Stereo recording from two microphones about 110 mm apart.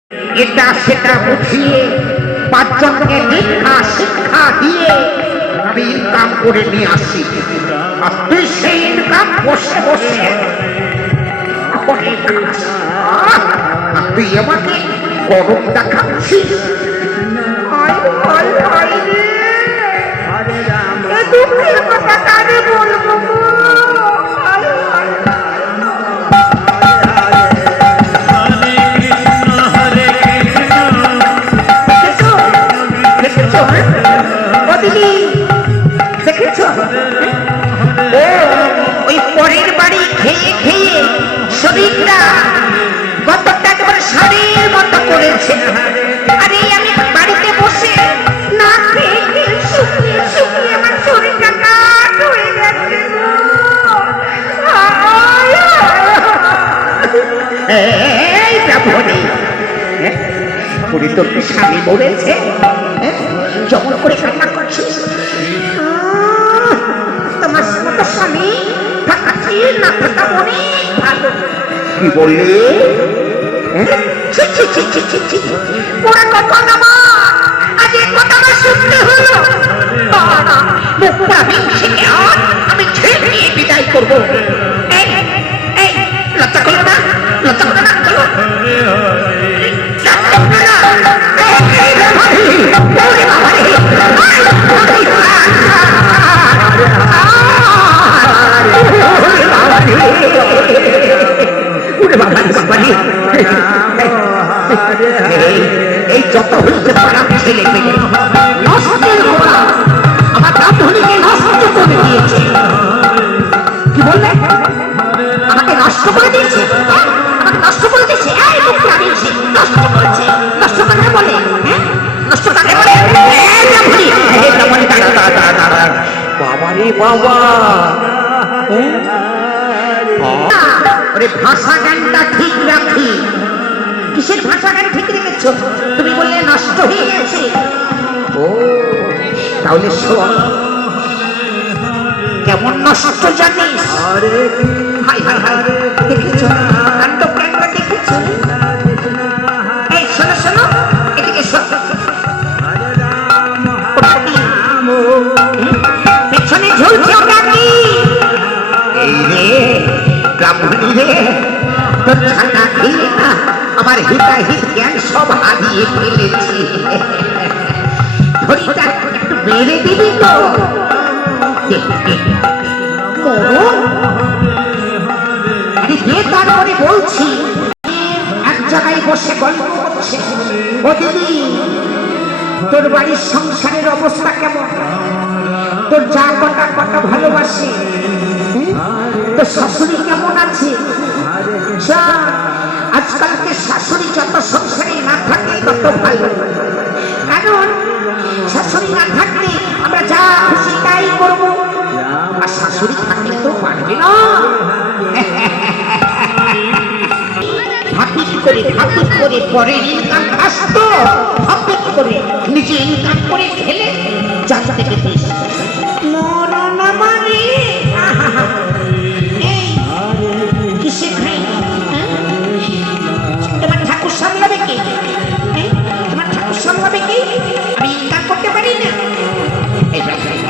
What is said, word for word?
এটা সেটা বুঝিয়ে পাঁচজনকে দীক্ষা শিক্ষা দিয়ে আমি ইনকাম করে নিয়ে আসি, আর তুই সেই ইনকাম বসে বসে তুই আমাকে গরম দেখাচ্ছিস। ওই পরের বাড়ি খেয়ে খেয়ে শরীরটা কতটা একেবারে শাড়ির মতো করেছে। আরে আমি বাড়িতে বসে না খেয়ে শুকিয়ে শুকিয়ে আমার শরীরটা কাঠ হয়ে গেছে। এই ব্রাহ্মণী, পুরি তোর স্বামী বলেছে যখন করে কান্না করছিস, তোমার মতো স্বামী থাকাছি না থাকা অনেক ভালো। কি বললে? পুরা কথা আমার আজ এই কথা আমার শুনতে হলো। আমি ছেড়ে নিয়ে বিদায় করবো। লজ্জা করো না, লজ্জা করো না, চলো এই যত হচ্ছে পাড়া ছেলে পেলে আমার ব্রাহ্মণীকে নষ্ট করে দিয়েছে। কি বললে? আমাকে নষ্ট করে দিয়েছে, আমাকে নষ্ট করে দিয়েছে, নষ্ট করেছে। নষ্ট করে বলে নষ্ট কাকে বলে? বাবা রে বাবা, ভাষা জ্ঞানটা ঠিক রাখি। কিসের ভাষা জ্ঞান ঠিক রেখেছ? তুমি বললে নষ্ট হয়ে গেছে। ও তাহলে শোন, কেমন নষ্ট জানিস? দেখেছ কাণ্ড প্রাণটা দেখেছ? এই শোনো শোনো, এদিকে শোনো। পেছনে ঝুলছে নাকি? এই রে ব্রাহ্মণী রে, তোর ছানা খেয়ে না আমার হিতাহিত জ্ঞান সব হারিয়ে ফেলেছি। ধরিটা একটু মেরে দিবি তো? তারপরে বলছি, এক জায়গায় বসে গল্প করছে। ও দিদি, তোর বাড়ির সংসারের অবস্থা কেমন? তোর যা কটা কটা ভালোবাসে, তোর শাশুড়ি কেমন আছে? আজকালকে শাশুড়ি যত সংসারে না থাকে তত ভালো, কারণ শাশুড়ি না থাকলে আমরা যা খুশি তাই করবো, আর শাশুড়ি থাকলে তো পারবে না। হাপিট করে হাপিট করে পরে ইনকাম আসতো, হাপিট করে নিজে ইনকাম করে খেলে জানতে পেতিস। মরনা মানে কিসে খাই? তোমার ঠাকুর সামলাবে কি? তোমার ঠাকুর সামলাবে কি? আমি ইনকাম করতে পারি না।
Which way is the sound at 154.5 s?
55° right (ahead or behind).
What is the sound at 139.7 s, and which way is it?
A man's voice, 20° right (ahead or behind).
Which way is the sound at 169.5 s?
50° right (ahead or behind).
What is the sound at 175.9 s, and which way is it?
Music, 55° right (ahead or behind).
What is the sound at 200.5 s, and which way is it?
Music, 75° right (ahead or behind).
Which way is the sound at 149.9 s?
50° right (ahead or behind).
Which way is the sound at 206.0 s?
90° right.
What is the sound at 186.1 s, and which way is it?
A man's voice, 50° right (ahead or behind).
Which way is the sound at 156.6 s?
60° right (ahead or behind).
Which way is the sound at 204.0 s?
40° right (ahead or behind).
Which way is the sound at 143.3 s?
65° right (ahead or behind).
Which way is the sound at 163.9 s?
45° right (ahead or behind).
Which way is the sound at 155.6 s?
55° right (ahead or behind).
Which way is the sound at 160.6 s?
55° right (ahead or behind).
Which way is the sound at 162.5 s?
50° right (ahead or behind).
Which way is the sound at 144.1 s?
50° right (ahead or behind).